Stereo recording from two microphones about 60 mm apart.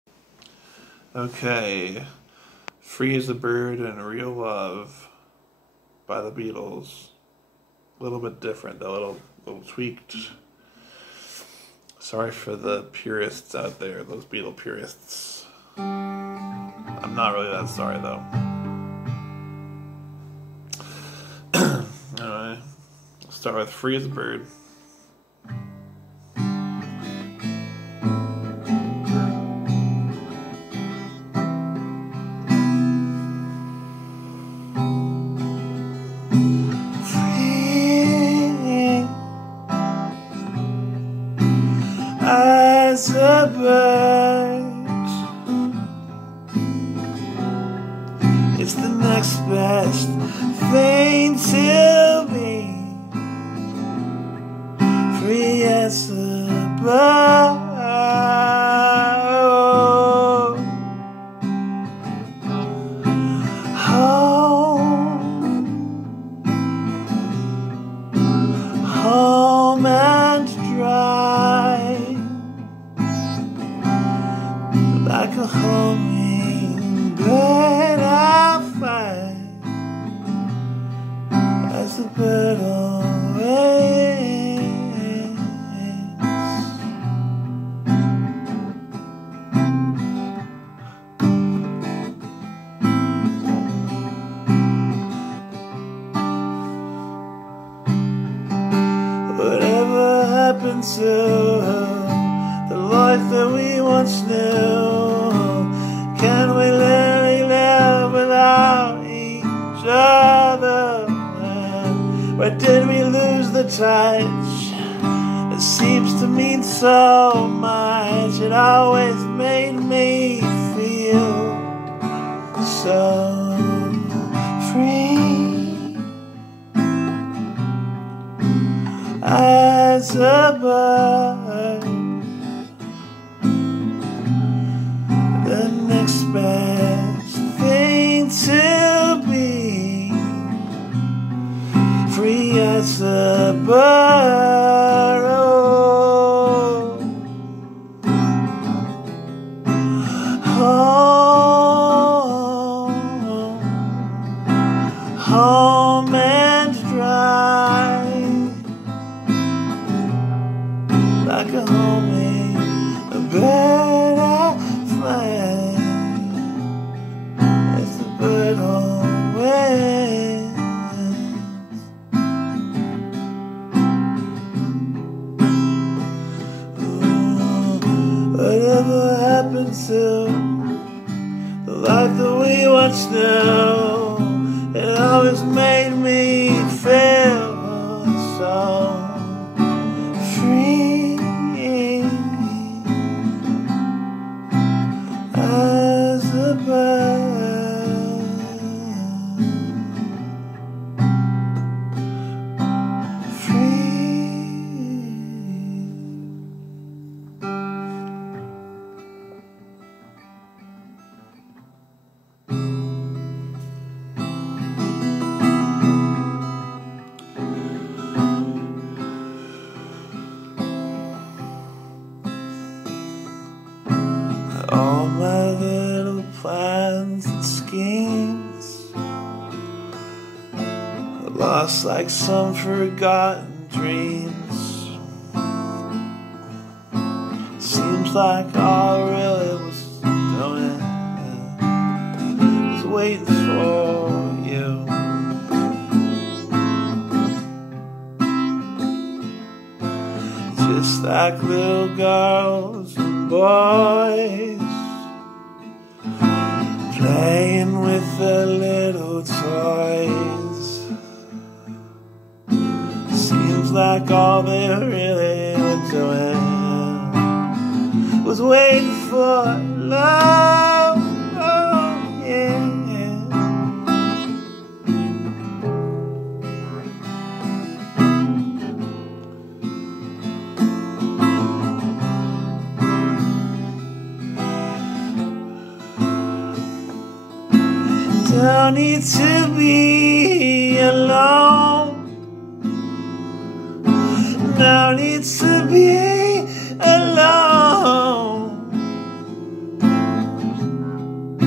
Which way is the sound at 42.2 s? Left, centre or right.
Right.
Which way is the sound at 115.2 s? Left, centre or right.
Right.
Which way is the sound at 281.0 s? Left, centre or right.
Left.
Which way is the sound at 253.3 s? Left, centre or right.
Right.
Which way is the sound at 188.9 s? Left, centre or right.
Left.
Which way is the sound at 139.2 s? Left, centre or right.
Right.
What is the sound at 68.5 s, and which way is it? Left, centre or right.
Music, right.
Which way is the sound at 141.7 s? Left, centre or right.
Right.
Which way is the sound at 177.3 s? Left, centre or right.
Right.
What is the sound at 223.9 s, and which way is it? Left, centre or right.
Music, right.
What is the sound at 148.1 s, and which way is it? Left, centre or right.
Music, left.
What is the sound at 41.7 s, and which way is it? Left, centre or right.
Music, right.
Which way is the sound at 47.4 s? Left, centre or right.
Left.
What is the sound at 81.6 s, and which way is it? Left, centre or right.
Music, right.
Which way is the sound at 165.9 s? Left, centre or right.
Left.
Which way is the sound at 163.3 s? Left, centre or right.
Right.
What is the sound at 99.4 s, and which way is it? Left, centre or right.
Music, right.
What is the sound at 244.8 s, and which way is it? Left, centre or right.
Music, left.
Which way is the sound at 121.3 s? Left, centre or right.
Left.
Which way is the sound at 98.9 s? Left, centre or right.
Left.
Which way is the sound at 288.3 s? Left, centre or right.
Right.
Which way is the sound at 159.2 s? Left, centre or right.
Left.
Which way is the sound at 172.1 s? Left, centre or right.
Left.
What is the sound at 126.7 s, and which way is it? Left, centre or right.
Music, left.